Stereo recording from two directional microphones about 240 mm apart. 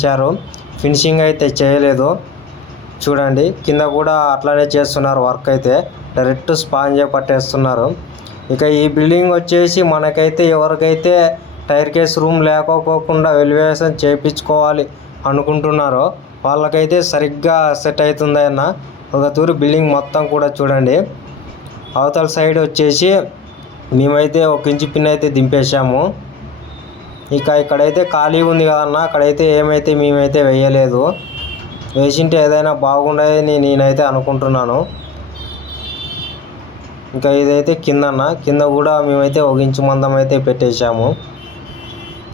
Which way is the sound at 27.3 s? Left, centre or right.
Left.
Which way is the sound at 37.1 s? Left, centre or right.
Left.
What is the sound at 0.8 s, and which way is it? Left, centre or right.
Speech, left.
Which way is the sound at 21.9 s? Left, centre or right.
Left.